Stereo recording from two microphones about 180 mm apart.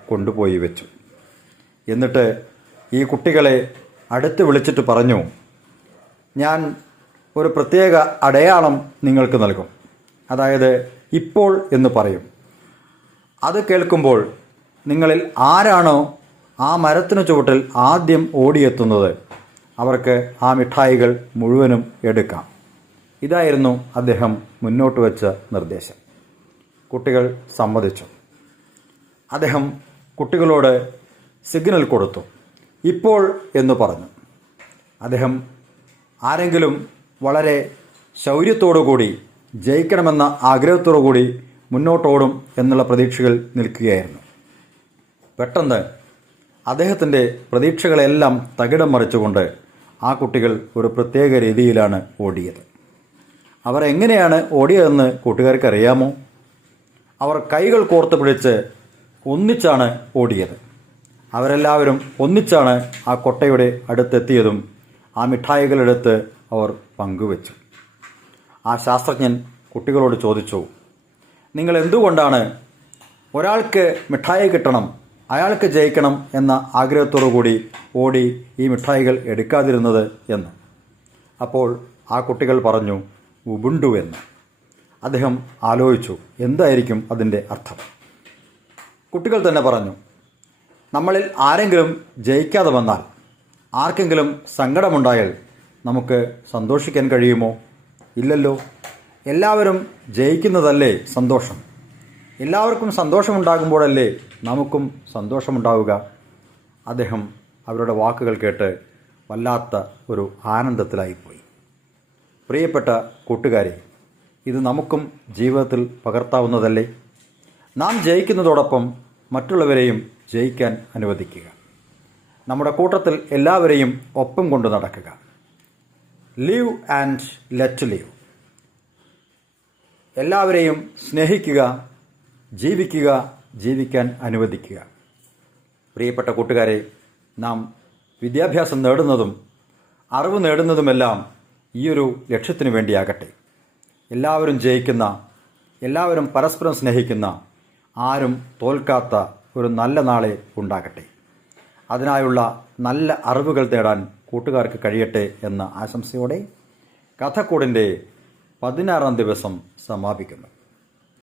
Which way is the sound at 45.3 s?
15° right (ahead or behind).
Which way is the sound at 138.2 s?
10° right (ahead or behind).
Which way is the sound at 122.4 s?
10° right (ahead or behind).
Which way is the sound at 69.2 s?
10° right (ahead or behind).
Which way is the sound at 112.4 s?
15° right (ahead or behind).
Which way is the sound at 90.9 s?
15° right (ahead or behind).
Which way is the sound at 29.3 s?
15° right (ahead or behind).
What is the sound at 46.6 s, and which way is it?
A man's voice, 15° right (ahead or behind).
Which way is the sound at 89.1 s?
15° right (ahead or behind).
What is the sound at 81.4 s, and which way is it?
Speech, 15° right (ahead or behind).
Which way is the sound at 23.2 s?
10° right (ahead or behind).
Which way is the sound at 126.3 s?
10° right (ahead or behind).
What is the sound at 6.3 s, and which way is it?
A man's voice, 15° right (ahead or behind).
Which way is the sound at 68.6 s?
15° right (ahead or behind).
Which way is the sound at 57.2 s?
15° right (ahead or behind).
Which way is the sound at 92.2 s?
15° right (ahead or behind).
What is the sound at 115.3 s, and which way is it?
A man's voice, 10° right (ahead or behind).